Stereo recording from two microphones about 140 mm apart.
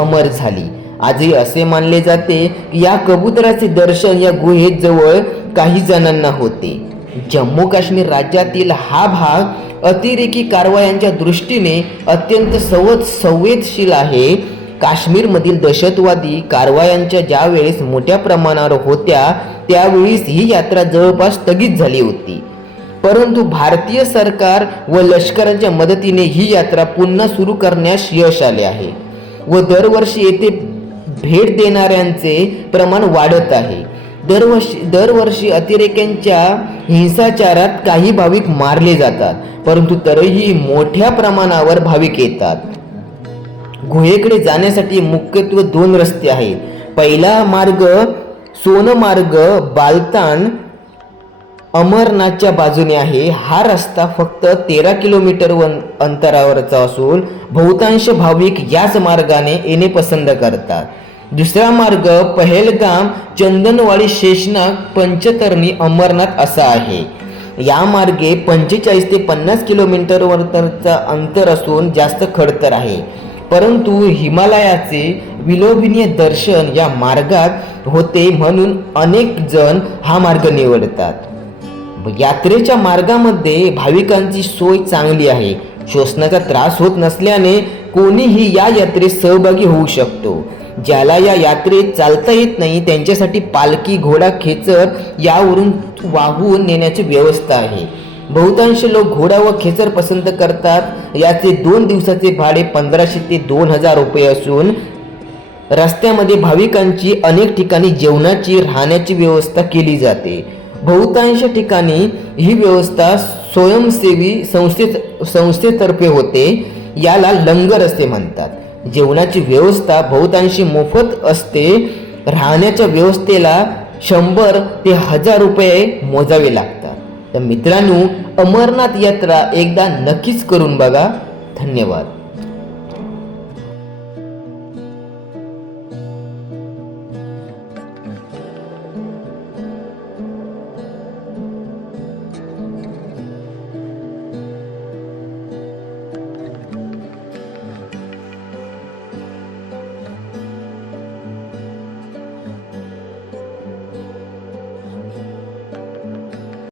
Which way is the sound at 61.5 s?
45° left (ahead or behind).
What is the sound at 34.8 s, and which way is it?
A man's voice, 45° left (ahead or behind).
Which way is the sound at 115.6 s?
30° left (ahead or behind).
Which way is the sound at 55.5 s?
25° left (ahead or behind).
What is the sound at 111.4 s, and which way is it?
Speech, 40° left (ahead or behind).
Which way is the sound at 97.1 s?
45° left (ahead or behind).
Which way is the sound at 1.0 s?
45° left (ahead or behind).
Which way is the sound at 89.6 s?
40° left (ahead or behind).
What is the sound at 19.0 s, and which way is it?
A man's voice, 40° left (ahead or behind).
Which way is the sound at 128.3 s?
25° left (ahead or behind).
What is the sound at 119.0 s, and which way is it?
A man's voice, 45° left (ahead or behind).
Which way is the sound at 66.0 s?
45° left (ahead or behind).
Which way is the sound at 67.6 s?
35° left (ahead or behind).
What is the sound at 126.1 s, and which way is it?
A man's voice, 35° left (ahead or behind).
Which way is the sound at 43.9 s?
45° left (ahead or behind).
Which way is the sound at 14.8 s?
40° left (ahead or behind).